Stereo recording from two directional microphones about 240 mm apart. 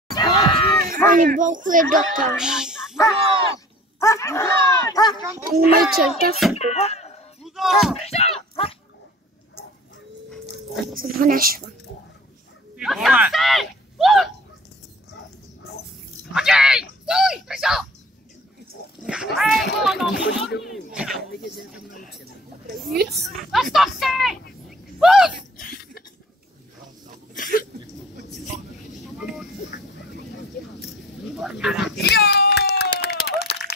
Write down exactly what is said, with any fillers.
Oni bąkuje do kasz. Mycie tasku. Co neszło. Nic. Zastaw się! Pust!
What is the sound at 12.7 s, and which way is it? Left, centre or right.
Speech, centre.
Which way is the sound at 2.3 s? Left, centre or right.
Centre.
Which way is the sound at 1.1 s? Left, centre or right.
Right.